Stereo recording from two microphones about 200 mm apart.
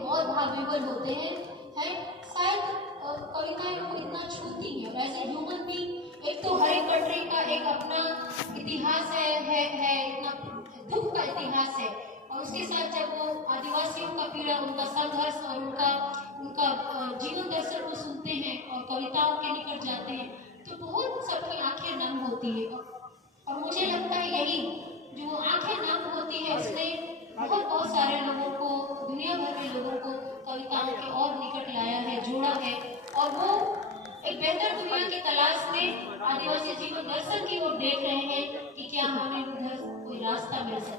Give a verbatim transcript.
और भाग विवल होते हैं हैं शायद कविताएं को इतना छूती है। वैसे ह्यूमन बीइंग एक तो हर एक कंट्री का एक अपना इतिहास है है है इतना दुख का इतिहास है और उसके साथ जब वो आदिवासियों का पीड़ा, उनका संघर्ष और उनका उनका जीवन दर्शन को सुनते हैं और कविताओं के निकट जाते हैं तो बहुत सबकी आंखें नम होती है। और मुझे लगता है यही जो आंखें नम होती है उसने बहुत बहुत सारे लोगों को, दुनिया भर में लोगों को कविताओं के और निकट लाया है, जोड़ा है और वो एक बेहतर दुनिया की तलाश में आदिवासी जीवन दर्शन की ओर देख रहे हैं कि क्या हमें उधर कोई रास्ता मिल सकता है।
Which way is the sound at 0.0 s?
20° right (ahead or behind).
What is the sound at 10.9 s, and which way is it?
A woman's voice, 45° right (ahead or behind).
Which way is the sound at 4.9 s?
25° right (ahead or behind).